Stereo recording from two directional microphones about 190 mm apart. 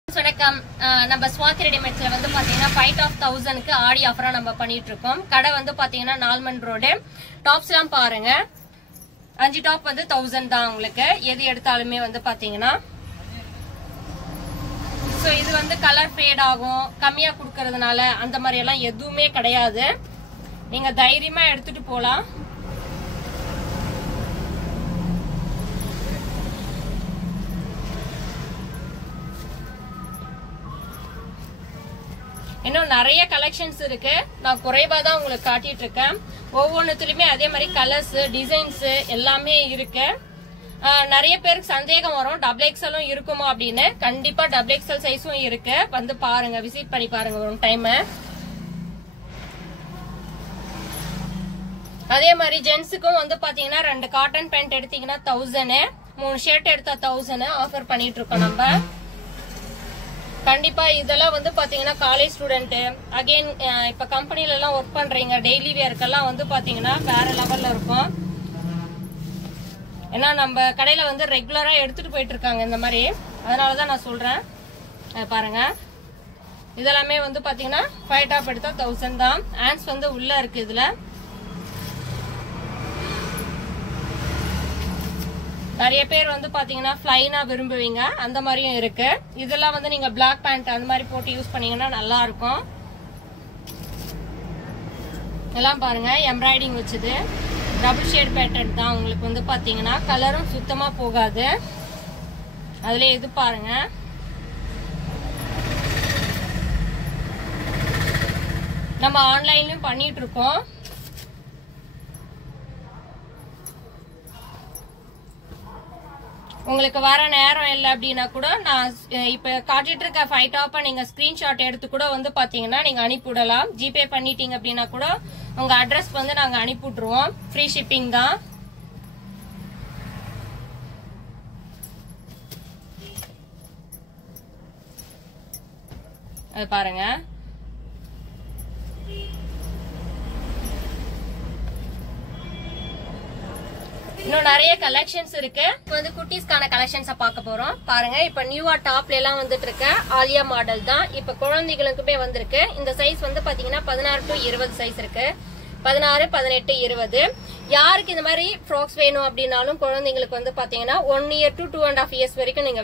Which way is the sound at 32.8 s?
25° right (ahead or behind).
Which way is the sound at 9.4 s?
15° right (ahead or behind).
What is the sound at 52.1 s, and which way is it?
A woman's voice, 25° right (ahead or behind).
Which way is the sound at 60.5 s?
25° right (ahead or behind).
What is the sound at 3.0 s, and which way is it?
A woman's voice, 20° right (ahead or behind).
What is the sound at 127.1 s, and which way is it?
A woman's voice, 30° right (ahead or behind).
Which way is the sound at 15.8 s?
20° right (ahead or behind).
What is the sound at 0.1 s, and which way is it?
A woman's voice, 20° right (ahead or behind).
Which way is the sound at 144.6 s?
25° right (ahead or behind).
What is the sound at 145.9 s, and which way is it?
A woman's voice, 15° right (ahead or behind).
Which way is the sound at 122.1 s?
30° right (ahead or behind).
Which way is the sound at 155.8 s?
25° right (ahead or behind).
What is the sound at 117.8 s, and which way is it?
A woman's voice, 30° right (ahead or behind).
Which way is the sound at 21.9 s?
25° right (ahead or behind).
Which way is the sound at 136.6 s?
25° right (ahead or behind).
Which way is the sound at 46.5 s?
25° right (ahead or behind).